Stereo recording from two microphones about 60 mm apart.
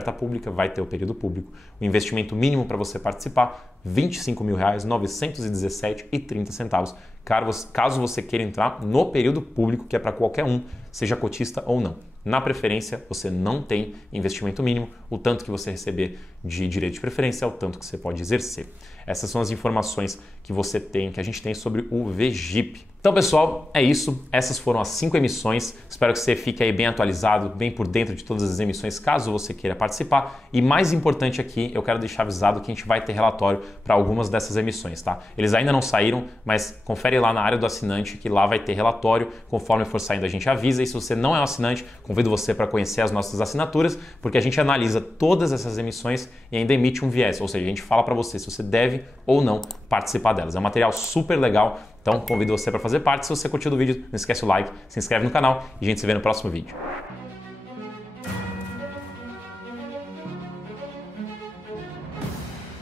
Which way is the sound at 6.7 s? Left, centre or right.
Centre.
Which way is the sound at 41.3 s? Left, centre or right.
Centre.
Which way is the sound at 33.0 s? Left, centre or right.
Centre.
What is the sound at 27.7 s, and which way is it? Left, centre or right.
Speech, centre.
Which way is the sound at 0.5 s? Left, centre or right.
Centre.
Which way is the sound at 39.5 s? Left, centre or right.
Centre.